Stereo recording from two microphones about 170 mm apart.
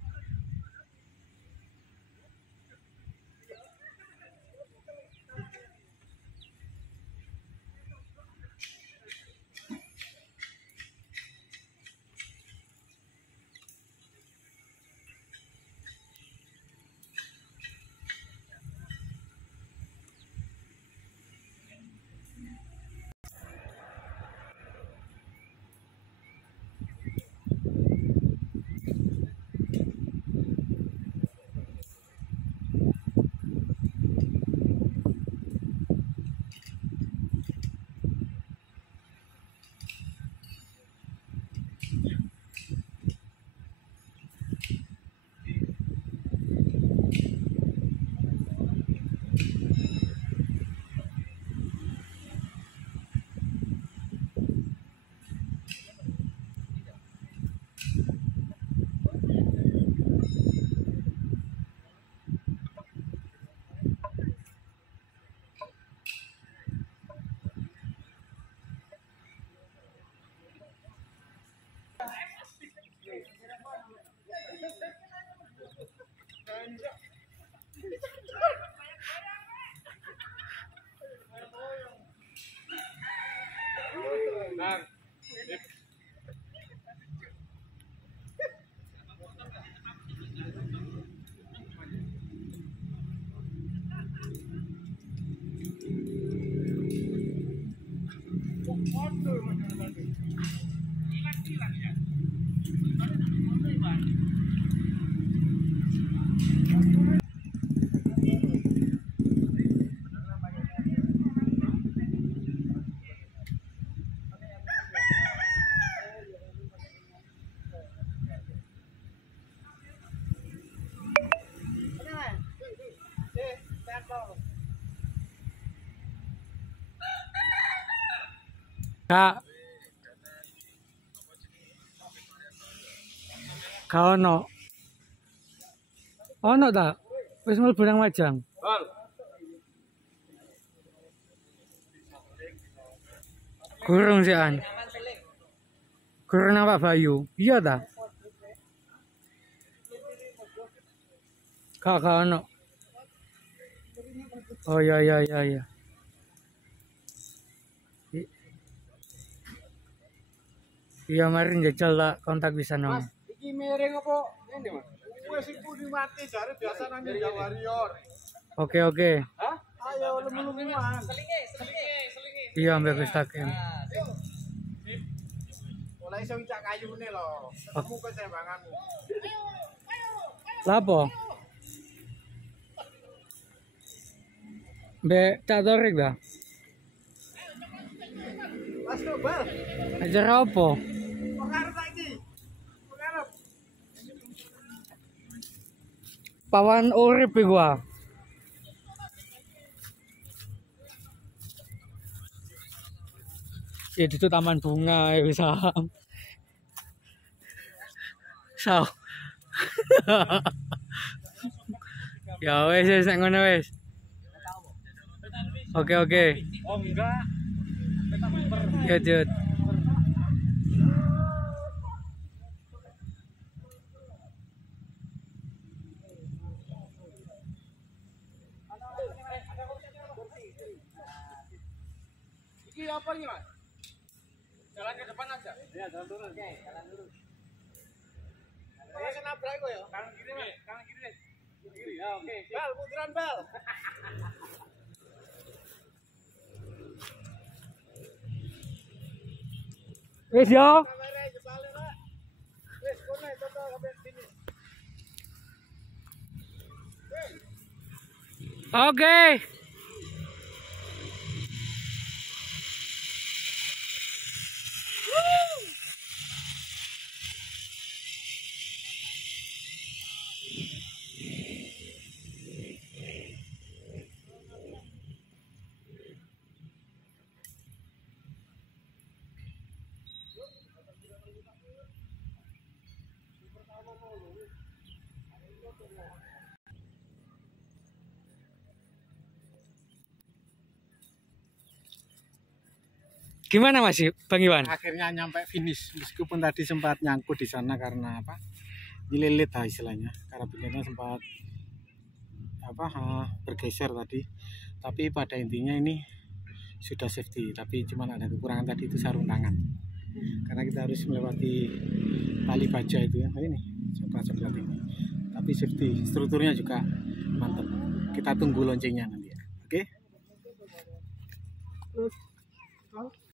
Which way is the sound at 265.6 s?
15° right (ahead or behind).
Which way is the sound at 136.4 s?
25° right (ahead or behind).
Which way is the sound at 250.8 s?
35° left (ahead or behind).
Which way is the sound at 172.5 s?
15° right (ahead or behind).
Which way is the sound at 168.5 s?
15° right (ahead or behind).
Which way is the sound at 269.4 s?
5° left (ahead or behind).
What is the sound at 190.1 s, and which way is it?
Speech, 30° right (ahead or behind).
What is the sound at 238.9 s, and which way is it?
A man's voice, centre (ahead or behind).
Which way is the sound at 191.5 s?
5° left (ahead or behind).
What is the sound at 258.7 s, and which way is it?
Speech, 5° left (ahead or behind).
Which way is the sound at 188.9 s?
10° left (ahead or behind).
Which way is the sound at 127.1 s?
40° right (ahead or behind).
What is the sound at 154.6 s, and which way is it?
Speech, 20° right (ahead or behind).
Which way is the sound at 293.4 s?
Centre (ahead or behind).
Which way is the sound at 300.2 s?
5° left (ahead or behind).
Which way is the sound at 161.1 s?
20° right (ahead or behind).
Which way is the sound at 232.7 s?
5° left (ahead or behind).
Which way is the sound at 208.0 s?
Centre (ahead or behind).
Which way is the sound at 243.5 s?
15° left (ahead or behind).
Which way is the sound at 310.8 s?
5° left (ahead or behind).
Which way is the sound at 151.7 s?
20° right (ahead or behind).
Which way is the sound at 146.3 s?
15° right (ahead or behind).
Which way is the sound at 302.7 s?
5° left (ahead or behind).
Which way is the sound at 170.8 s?
Centre (ahead or behind).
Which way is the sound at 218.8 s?
5° left (ahead or behind).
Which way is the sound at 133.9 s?
15° right (ahead or behind).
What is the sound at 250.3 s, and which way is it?
Speech, 15° left (ahead or behind).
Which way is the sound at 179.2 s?
65° right (ahead or behind).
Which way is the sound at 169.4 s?
5° left (ahead or behind).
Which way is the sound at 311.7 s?
50° right (ahead or behind).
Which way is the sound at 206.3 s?
20° right (ahead or behind).